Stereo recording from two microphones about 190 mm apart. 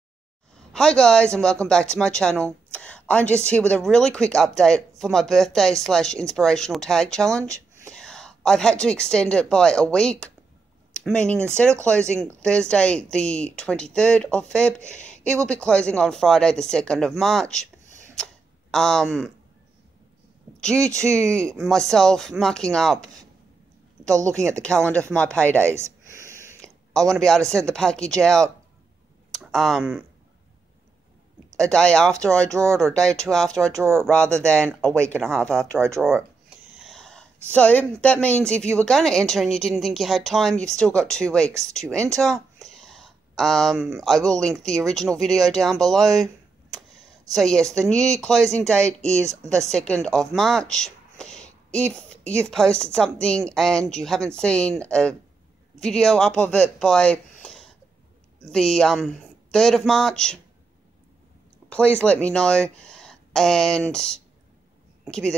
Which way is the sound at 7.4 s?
15° right (ahead or behind).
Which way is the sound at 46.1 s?
20° right (ahead or behind).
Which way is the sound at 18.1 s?
5° left (ahead or behind).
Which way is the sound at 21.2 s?
5° left (ahead or behind).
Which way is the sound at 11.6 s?
5° left (ahead or behind).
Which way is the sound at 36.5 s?
Centre (ahead or behind).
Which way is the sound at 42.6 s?
Centre (ahead or behind).